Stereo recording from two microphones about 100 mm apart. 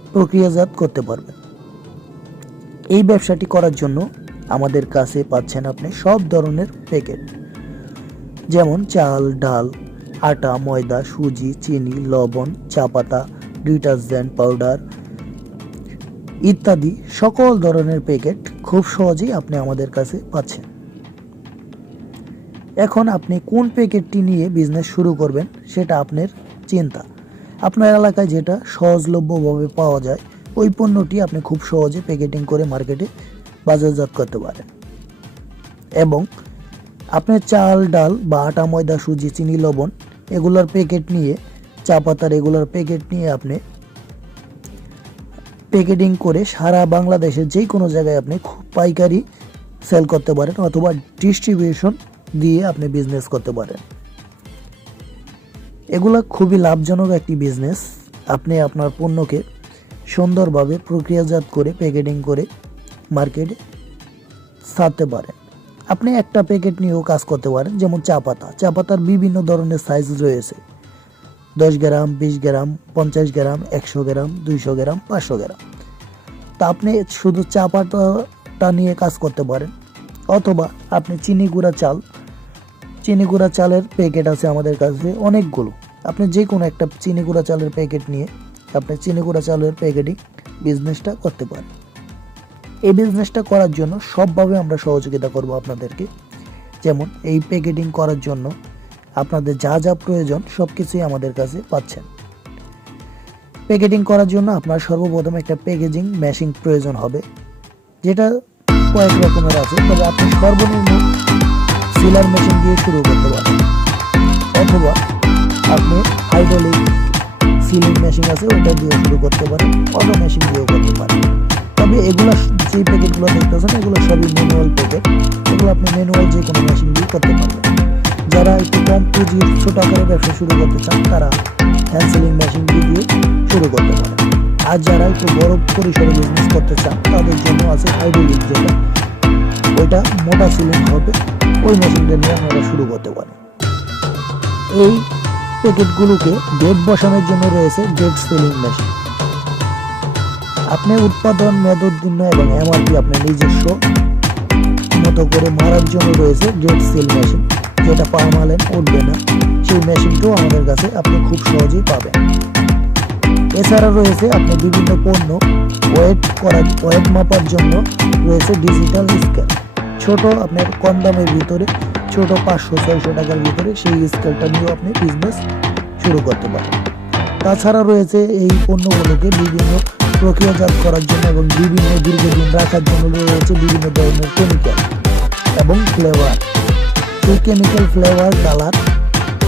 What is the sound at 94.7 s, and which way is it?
Speech, 35° right (ahead or behind).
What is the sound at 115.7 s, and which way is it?
Speech, centre (ahead or behind).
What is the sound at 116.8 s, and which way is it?
Music, centre (ahead or behind).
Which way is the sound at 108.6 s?
Centre (ahead or behind).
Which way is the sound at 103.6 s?
35° right (ahead or behind).